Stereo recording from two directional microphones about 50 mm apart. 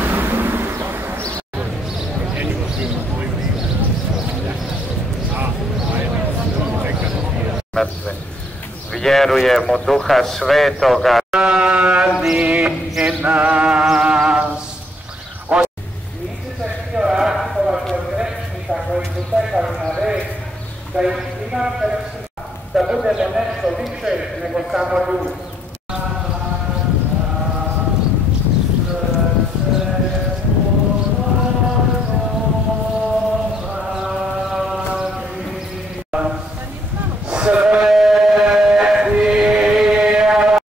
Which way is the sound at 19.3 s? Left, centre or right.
Centre.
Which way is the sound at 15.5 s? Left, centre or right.
Right.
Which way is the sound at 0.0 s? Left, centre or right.
Right.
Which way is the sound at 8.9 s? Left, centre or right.
Centre.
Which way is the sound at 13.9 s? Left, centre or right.
Right.